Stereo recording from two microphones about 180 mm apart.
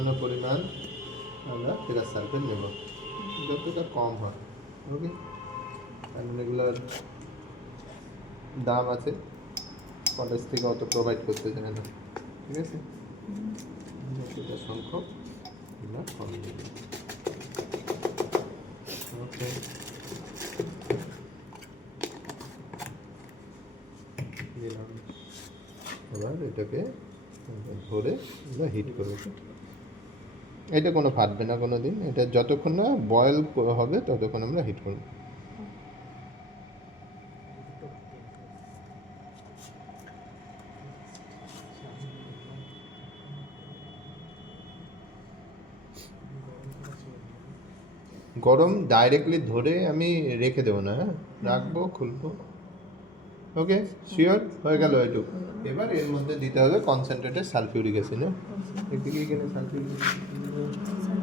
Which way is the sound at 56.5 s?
40° right (ahead or behind).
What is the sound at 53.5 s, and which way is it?
A man's voice, 55° right (ahead or behind).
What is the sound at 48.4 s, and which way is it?
A man's voice, 55° right (ahead or behind).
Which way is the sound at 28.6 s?
45° right (ahead or behind).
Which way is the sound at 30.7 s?
50° right (ahead or behind).